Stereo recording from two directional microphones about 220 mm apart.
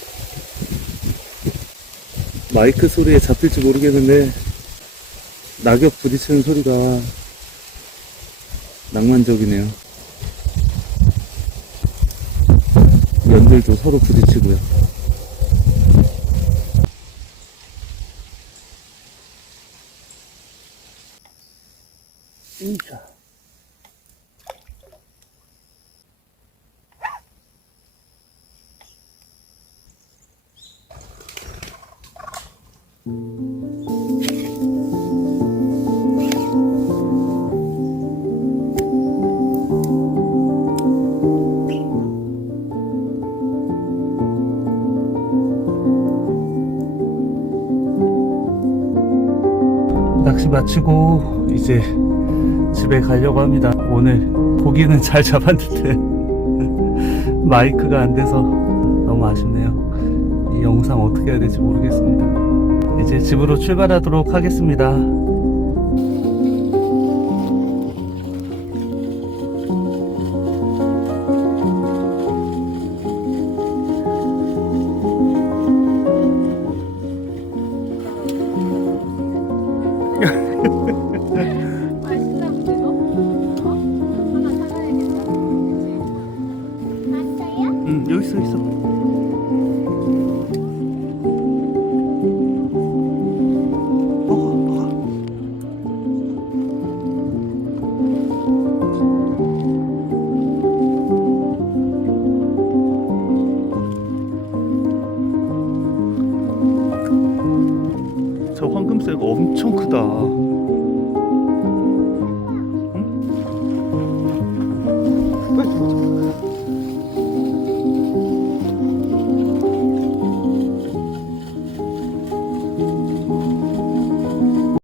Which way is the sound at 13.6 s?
45° right (ahead or behind).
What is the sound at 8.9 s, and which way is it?
Speech, 45° right (ahead or behind).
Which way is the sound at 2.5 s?
50° right (ahead or behind).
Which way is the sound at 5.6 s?
50° right (ahead or behind).